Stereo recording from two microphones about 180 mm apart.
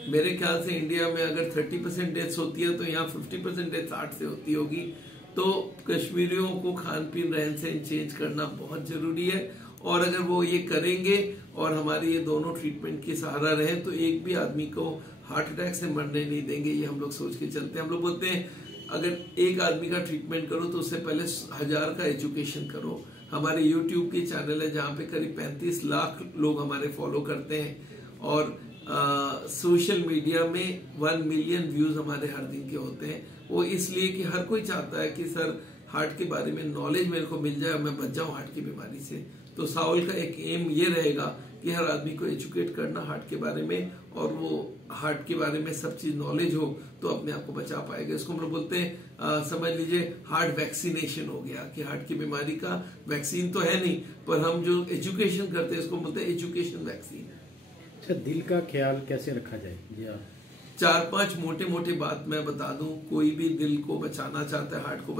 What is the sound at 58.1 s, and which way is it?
Speech, 70° left (ahead or behind).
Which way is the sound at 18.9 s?
15° left (ahead or behind).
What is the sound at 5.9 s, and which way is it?
A man's voice, 10° left (ahead or behind).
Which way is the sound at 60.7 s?
15° left (ahead or behind).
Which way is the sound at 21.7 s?
15° left (ahead or behind).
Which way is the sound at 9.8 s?
15° left (ahead or behind).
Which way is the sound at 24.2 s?
15° left (ahead or behind).